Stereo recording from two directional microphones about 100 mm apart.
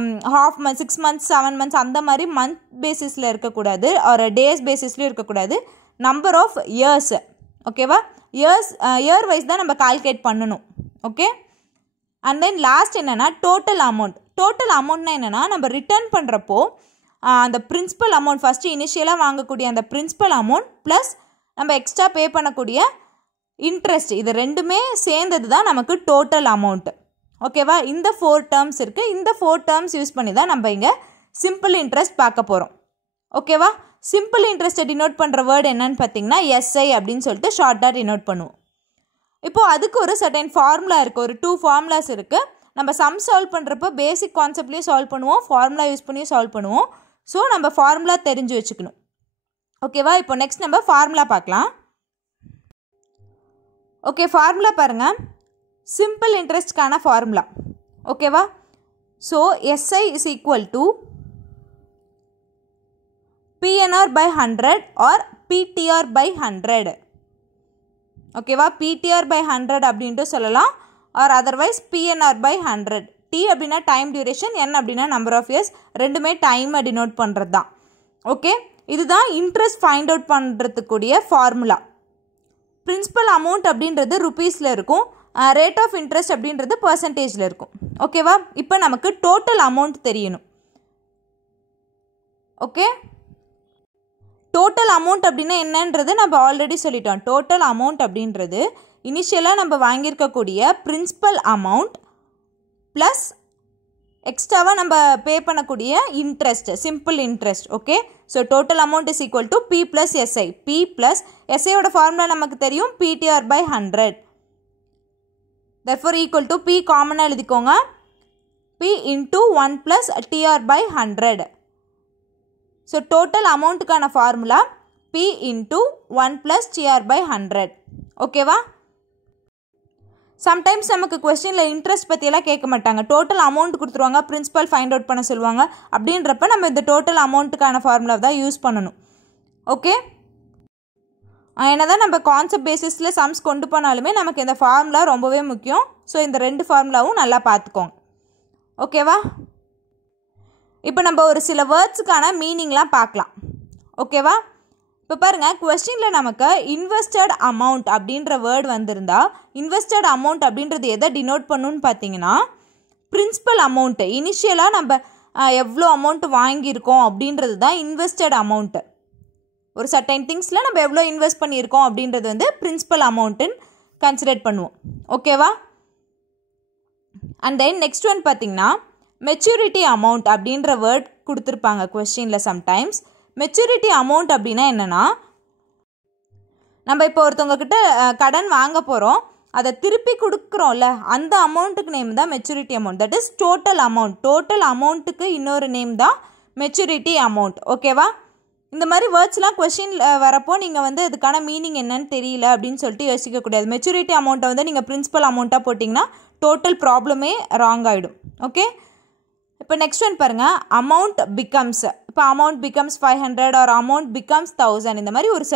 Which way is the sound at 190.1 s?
25° right (ahead or behind).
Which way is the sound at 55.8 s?
35° right (ahead or behind).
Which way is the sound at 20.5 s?
45° right (ahead or behind).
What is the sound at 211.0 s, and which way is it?
A woman's voice, 35° right (ahead or behind).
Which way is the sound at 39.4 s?
40° right (ahead or behind).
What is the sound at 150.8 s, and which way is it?
A woman's voice, 45° right (ahead or behind).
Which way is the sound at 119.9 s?
35° right (ahead or behind).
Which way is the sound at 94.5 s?
35° right (ahead or behind).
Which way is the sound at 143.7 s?
45° right (ahead or behind).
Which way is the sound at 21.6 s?
45° right (ahead or behind).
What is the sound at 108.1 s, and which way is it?
A woman's voice, 30° right (ahead or behind).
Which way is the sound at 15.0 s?
50° right (ahead or behind).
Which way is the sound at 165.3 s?
40° right (ahead or behind).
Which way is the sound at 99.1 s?
45° right (ahead or behind).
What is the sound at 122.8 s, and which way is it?
A woman's voice, 35° right (ahead or behind).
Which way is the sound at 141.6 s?
45° right (ahead or behind).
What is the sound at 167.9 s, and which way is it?
Speech, 35° right (ahead or behind).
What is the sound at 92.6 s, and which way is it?
A woman's voice, 40° right (ahead or behind).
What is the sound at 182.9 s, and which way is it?
A woman's voice, 30° right (ahead or behind).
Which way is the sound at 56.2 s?
45° right (ahead or behind).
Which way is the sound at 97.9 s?
55° right (ahead or behind).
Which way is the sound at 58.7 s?
30° right (ahead or behind).